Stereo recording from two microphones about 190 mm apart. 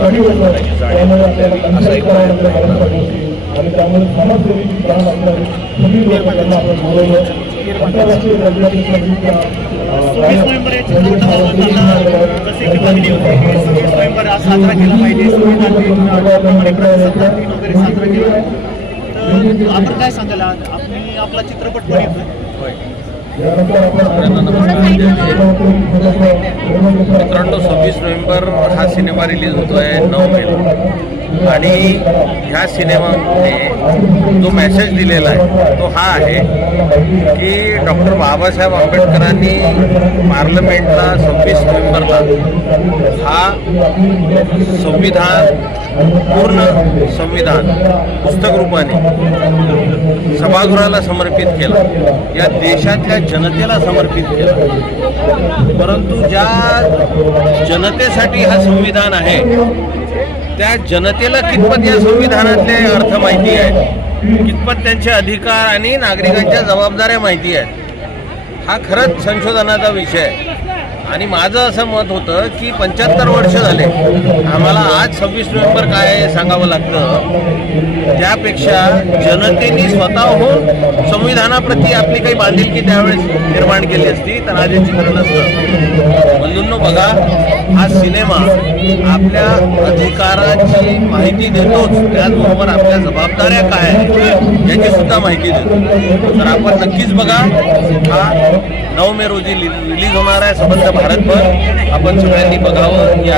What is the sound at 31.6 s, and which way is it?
A man's voice, 15° left (ahead or behind).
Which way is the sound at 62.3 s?
10° left (ahead or behind).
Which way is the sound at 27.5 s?
20° left (ahead or behind).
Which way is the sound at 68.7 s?
15° left (ahead or behind).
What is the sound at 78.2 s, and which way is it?
A man's voice, 15° left (ahead or behind).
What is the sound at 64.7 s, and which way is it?
A man's voice, 10° left (ahead or behind).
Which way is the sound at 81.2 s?
20° left (ahead or behind).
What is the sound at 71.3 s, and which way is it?
A man's voice, 20° left (ahead or behind).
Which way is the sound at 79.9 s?
20° left (ahead or behind).